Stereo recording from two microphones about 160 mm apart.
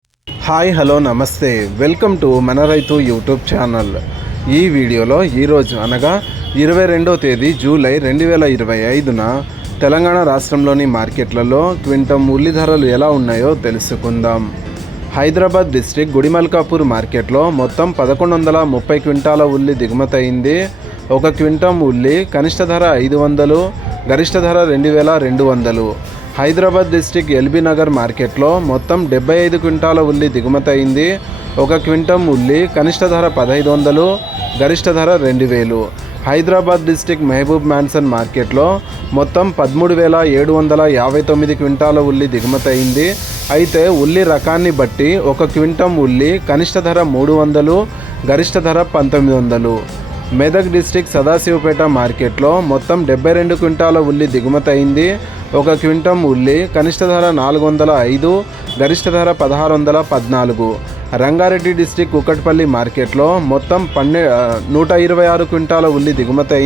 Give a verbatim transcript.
Hi hello నమస్తే, welcome to మన రైతు యూట్యూబ్ ఛానల్. ఈ వీడియోలో ఈరోజు అనగా ఇరవై రెండవ తేదీ జూలై రెండు వేల ఇరవై ఐదున తెలంగాణ రాష్ట్రంలోని మార్కెట్లలో క్వింటం ఉల్లి ధరలు ఎలా ఉన్నాయో తెలుసుకుందాం. హైదరాబాద్ డిస్ట్రిక్ట్ గుడిమల్కాపూర్ మార్కెట్లో మొత్తం పదకొండు వందల ముప్పై క్వింటాల ఉల్లి దిగుమతి అయింది. ఒక క్వింటం ఉల్లి కనిష్ట ధర ఐదు వందలు, గరిష్ట ధర రెండు వేల రెండు వందలు. హైదరాబాద్ డిస్ట్రిక్ట్ ఎల్బీ నగర్ మార్కెట్లో మొత్తం డెబ్బై ఐదు క్వింటాల ఉల్లి దిగుమతి అయింది. ఒక క్వింటం ఉల్లి కనిష్ట ధర పదహైదు వందలు, గరిష్ట ధర రెండు వేలు. హైదరాబాద్ డిస్ట్రిక్ట్ మహబూబ్ మ్యాన్సన్ మార్కెట్లో మొత్తం పదమూడు వేల ఏడు వందల యాభై తొమ్మిది క్వింటాల ఉల్లి దిగుమతి అయింది. అయితే ఉల్లి రకాన్ని బట్టి ఒక క్వింటం ఉల్లి కనిష్ట ధర మూడు వందలు, గరిష్ట ధర పంతొమ్మిది వందలు. మెదక్ డిస్ట్రిక్ట్ సదాశివపేట మార్కెట్లో మొత్తం డెబ్బై రెండు క్వింటాల ఉల్లి దిగుమతి అయింది. ఒక క్వింటం ఉల్లి కనిష్ట ధర నాలుగు వందల ఐదు, గరిష్ట ధర పదహారు వందల పద్నాలుగు. రంగారెడ్డి డిస్ట్రిక్ట్ కుకట్పల్లి మార్కెట్లో మొత్తం పన్నె నూట ఇరవై ఆరు క్వింటాల ఉల్లి దిగుమతి అయింది.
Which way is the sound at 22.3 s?
5° right (ahead or behind).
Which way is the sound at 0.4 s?
20° right (ahead or behind).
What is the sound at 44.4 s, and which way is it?
Speech, 10° right (ahead or behind).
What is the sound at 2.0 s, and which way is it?
Speech, 5° right (ahead or behind).